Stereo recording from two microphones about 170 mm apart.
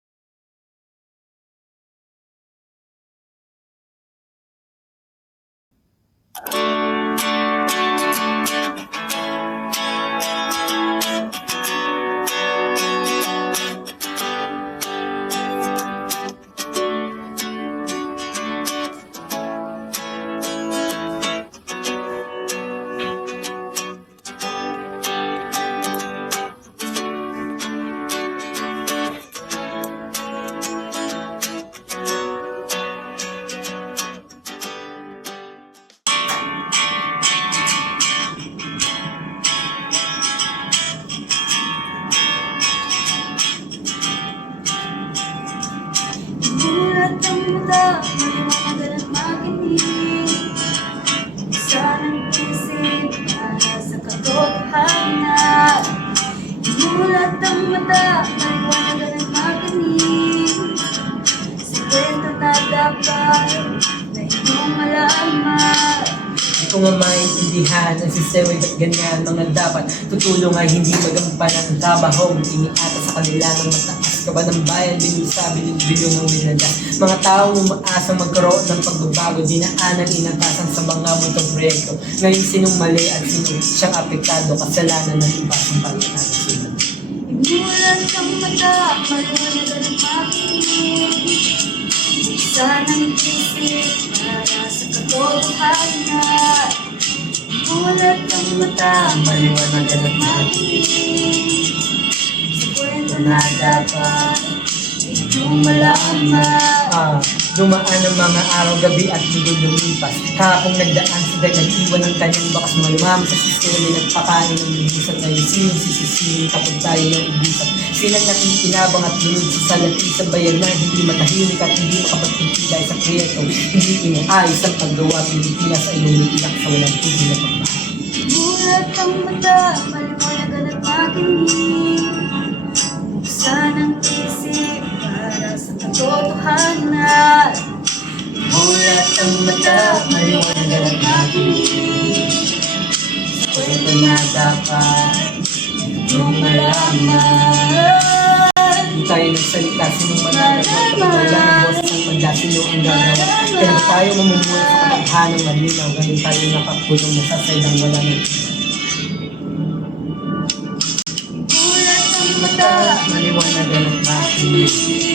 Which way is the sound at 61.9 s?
20° right (ahead or behind).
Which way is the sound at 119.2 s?
35° right (ahead or behind).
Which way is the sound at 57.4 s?
25° right (ahead or behind).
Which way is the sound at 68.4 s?
30° right (ahead or behind).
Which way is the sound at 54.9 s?
25° right (ahead or behind).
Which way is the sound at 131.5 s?
20° right (ahead or behind).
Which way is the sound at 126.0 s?
35° right (ahead or behind).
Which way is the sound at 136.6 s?
20° right (ahead or behind).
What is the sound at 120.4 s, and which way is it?
Music, 35° right (ahead or behind).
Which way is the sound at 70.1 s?
35° right (ahead or behind).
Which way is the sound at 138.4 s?
20° right (ahead or behind).